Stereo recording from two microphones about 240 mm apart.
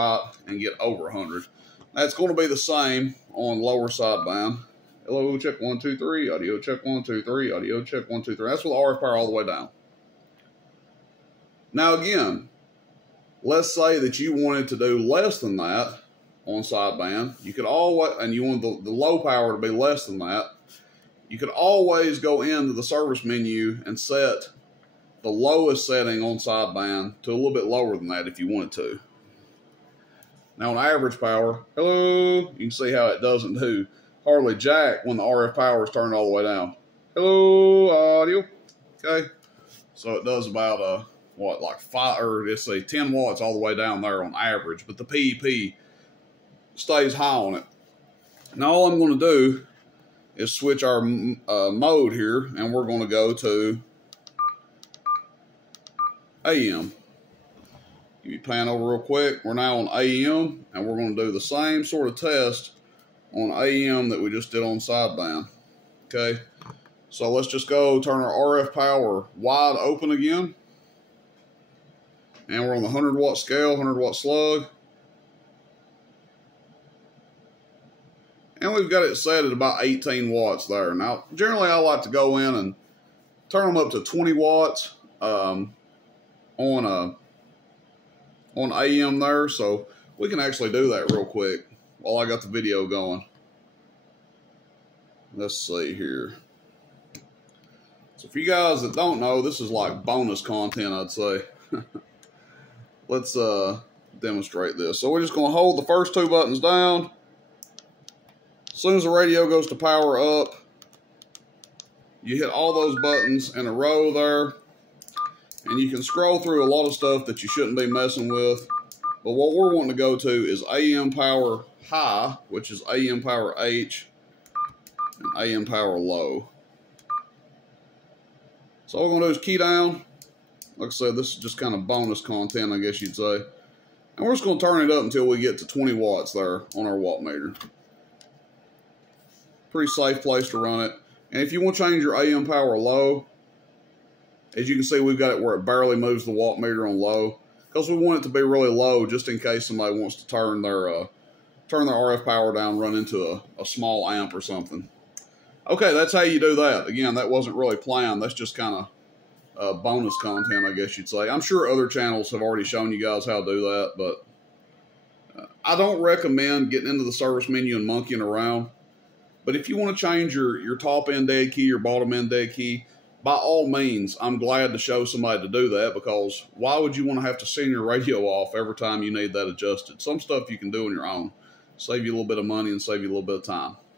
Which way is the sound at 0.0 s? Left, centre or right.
Centre.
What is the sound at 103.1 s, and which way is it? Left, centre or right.
Speech, centre.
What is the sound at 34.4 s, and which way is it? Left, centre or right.
Speech, centre.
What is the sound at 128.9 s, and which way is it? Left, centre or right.
Speech, centre.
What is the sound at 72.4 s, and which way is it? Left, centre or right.
Speech, centre.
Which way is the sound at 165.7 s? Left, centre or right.
Centre.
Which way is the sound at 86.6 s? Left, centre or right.
Centre.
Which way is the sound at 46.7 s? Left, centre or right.
Centre.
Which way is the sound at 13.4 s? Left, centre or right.
Centre.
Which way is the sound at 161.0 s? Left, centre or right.
Centre.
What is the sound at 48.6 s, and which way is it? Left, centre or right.
Speech, centre.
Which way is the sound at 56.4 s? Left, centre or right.
Centre.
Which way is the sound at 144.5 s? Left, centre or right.
Centre.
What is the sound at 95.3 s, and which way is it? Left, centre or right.
Speech, centre.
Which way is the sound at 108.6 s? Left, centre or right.
Centre.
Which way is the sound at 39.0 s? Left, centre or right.
Centre.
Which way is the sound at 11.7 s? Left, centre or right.
Centre.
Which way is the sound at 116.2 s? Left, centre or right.
Centre.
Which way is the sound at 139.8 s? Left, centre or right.
Centre.